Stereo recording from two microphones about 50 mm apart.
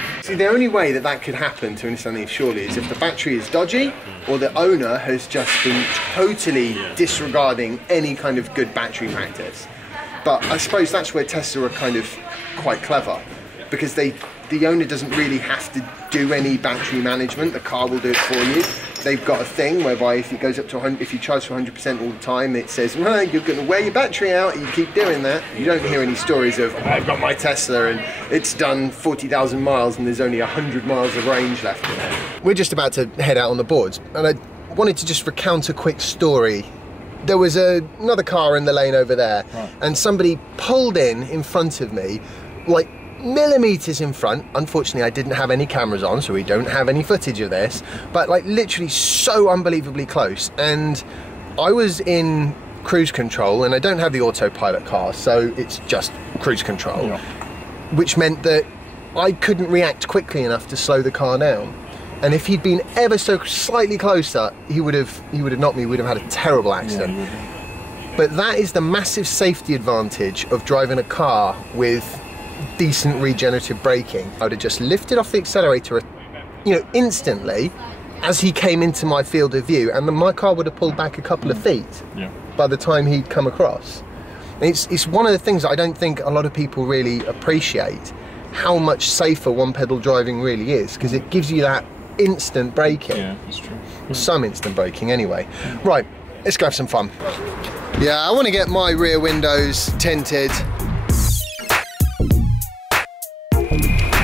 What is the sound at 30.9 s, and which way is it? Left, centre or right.
Speech, right.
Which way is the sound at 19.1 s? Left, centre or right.
Centre.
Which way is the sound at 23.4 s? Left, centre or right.
Centre.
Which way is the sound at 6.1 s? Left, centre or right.
Centre.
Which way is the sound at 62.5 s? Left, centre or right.
Centre.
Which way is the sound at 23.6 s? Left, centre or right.
Centre.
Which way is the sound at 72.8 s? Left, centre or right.
Centre.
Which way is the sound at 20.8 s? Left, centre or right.
Centre.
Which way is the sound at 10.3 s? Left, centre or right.
Centre.